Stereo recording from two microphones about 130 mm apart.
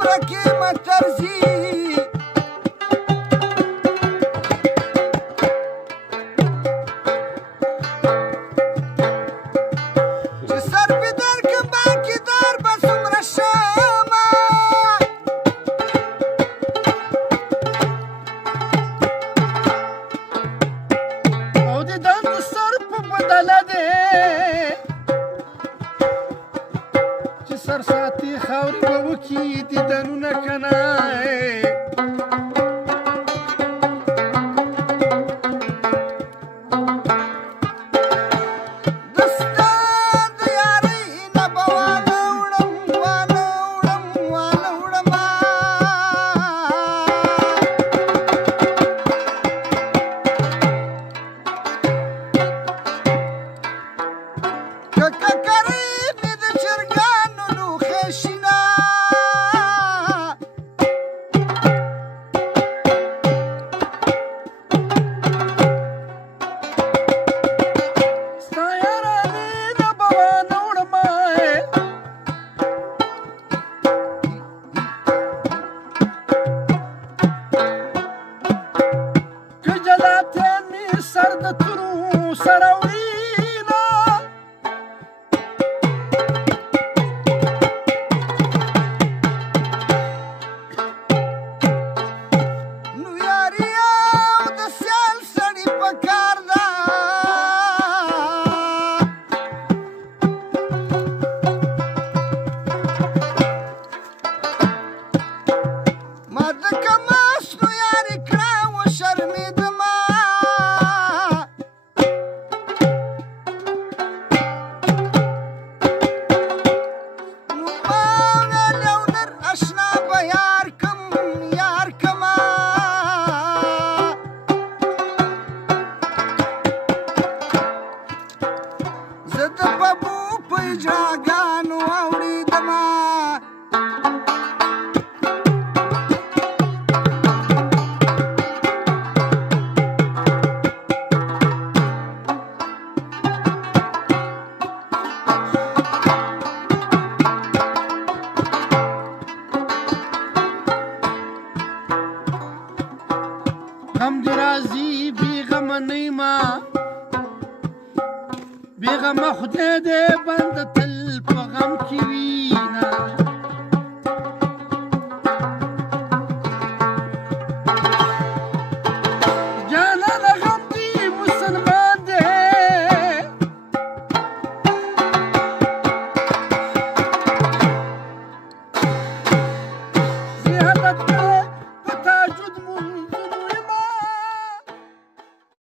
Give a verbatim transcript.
रखी मास्टर जी सर बिदर के बाकी दर बसुम रशामा और दे दंग सर पे बदला दे सर साथी खावरी बाबू की दीदानू न कनाए हम दराजी बेगम नईमा बेगम खुदे दे बंद तल पगम की वीना जाना लगम दी मुसलमान दे जिहादत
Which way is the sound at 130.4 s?
10° right (ahead or behind).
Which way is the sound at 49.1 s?
40° right (ahead or behind).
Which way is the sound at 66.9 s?
40° left (ahead or behind).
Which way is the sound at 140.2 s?
40° left (ahead or behind).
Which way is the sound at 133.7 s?
40° right (ahead or behind).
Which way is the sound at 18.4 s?
45° right (ahead or behind).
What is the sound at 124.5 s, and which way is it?
Music, 30° right (ahead or behind).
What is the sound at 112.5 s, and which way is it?
Music, 35° right (ahead or behind).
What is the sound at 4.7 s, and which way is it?
Music, 40° left (ahead or behind).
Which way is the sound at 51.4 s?
40° right (ahead or behind).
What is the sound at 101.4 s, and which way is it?
Music, 35° right (ahead or behind).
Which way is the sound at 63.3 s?
40° right (ahead or behind).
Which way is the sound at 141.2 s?
40° right (ahead or behind).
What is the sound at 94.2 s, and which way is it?
Music, 10° right (ahead or behind).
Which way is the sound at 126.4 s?
45° left (ahead or behind).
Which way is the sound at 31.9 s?
40° right (ahead or behind).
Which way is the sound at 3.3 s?
50° right (ahead or behind).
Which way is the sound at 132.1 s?
45° right (ahead or behind).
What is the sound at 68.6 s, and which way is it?
Music, 10° left (ahead or behind).